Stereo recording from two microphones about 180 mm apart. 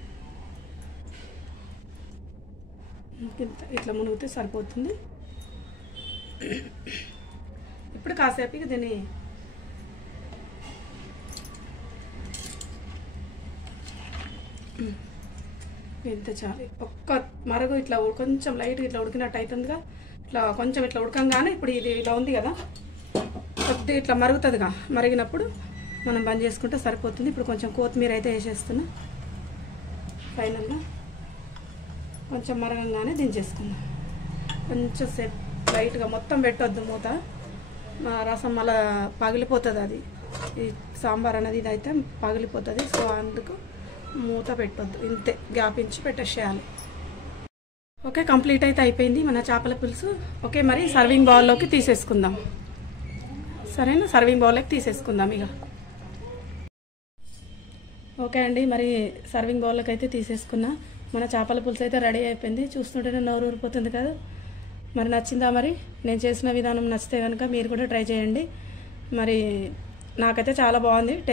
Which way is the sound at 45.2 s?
75° left (ahead or behind).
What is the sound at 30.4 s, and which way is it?
A woman's voice, 50° left (ahead or behind).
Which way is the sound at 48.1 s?
75° left (ahead or behind).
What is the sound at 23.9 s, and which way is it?
A woman's voice, 60° left (ahead or behind).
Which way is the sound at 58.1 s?
40° left (ahead or behind).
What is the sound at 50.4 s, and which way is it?
A woman's voice, 60° left (ahead or behind).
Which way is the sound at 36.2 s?
60° left (ahead or behind).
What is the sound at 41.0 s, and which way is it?
A woman's voice, 65° left (ahead or behind).